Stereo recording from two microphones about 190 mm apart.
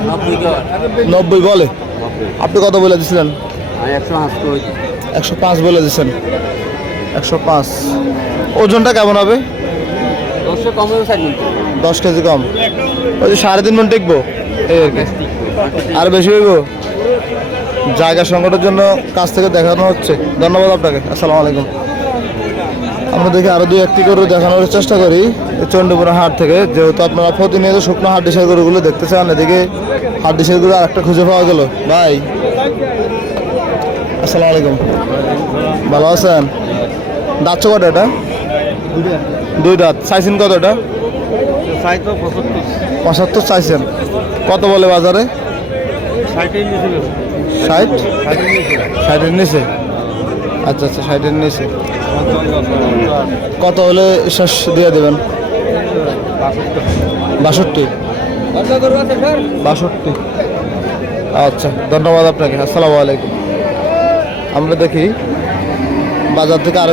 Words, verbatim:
নব্বই বলে। আপনি কত বলে দিচ্ছিলেন? একশো পাঁচ বলে দিচ্ছেন। একশো পাঁচ। ওজনটা কেমন হবে? দশ কেজি কম। ওই যে সাড়ে তিন মন টিকবো আর বেশি হইব? জায়গা সংকটের জন্য কাছ থেকে দেখানো হচ্ছে। ধন্যবাদ আপনাকে। আসসালামু আলাইকুম। আমরা দেখি আরো দুই একটি করে দেখানোর চেষ্টা করি চণ্ডীপুরা হাট থেকে, যেহেতু আপনারা প্রতিনিয়ত শুকনো হাট ডিসের গরুগুলো দেখতে চান। এদিকে হাট ডিসের গরু আর একটা খুঁজে পাওয়া গেল। ভাই আসসালামু আলাইকুম, ভালো আছেন? দাঁতছো কটা এটা? দুই দাঁত। চাইছেন কত এটা? পঁচাত্তর চাইছেন। কত বলে বাজারে? ষাট ষাটের নিচে। আচ্ছা আচ্ছা, ষাটের নিচে। কত হলে শেষ দিয়ে দেবেন? বাষট্টি। বাষট্টি। আচ্ছা, ধন্যবাদ আপনাকে। আসসালামু আলাইকুম। আমরা দেখি বাজার থেকে আরো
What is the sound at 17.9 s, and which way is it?
A man's voice, 5° right (ahead or behind).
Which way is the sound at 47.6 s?
15° right (ahead or behind).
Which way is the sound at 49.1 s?
10° right (ahead or behind).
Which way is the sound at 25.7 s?
10° right (ahead or behind).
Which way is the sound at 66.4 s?
25° right (ahead or behind).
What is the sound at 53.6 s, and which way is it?
A man's voice, 30° right (ahead or behind).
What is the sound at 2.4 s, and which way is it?
A man's voice, 15° right (ahead or behind).